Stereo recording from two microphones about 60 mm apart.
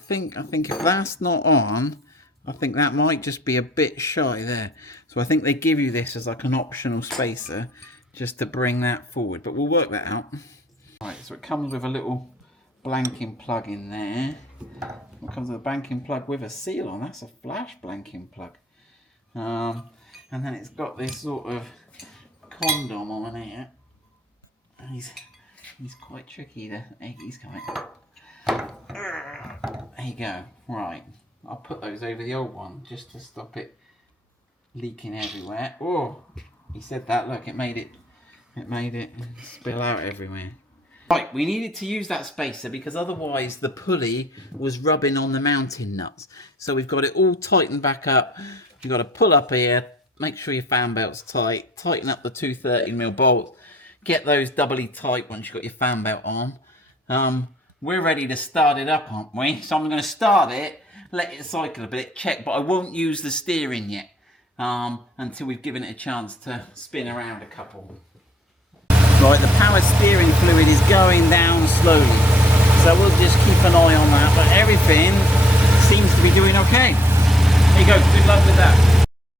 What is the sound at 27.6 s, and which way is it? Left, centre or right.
Cutlery, centre.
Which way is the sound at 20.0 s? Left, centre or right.
Centre.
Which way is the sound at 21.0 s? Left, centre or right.
Centre.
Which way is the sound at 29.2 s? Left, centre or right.
Centre.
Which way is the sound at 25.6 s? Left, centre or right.
Left.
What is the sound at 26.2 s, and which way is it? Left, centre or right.
Speech, centre.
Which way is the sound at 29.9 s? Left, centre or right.
Centre.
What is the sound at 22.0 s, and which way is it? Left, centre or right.
Cutlery, centre.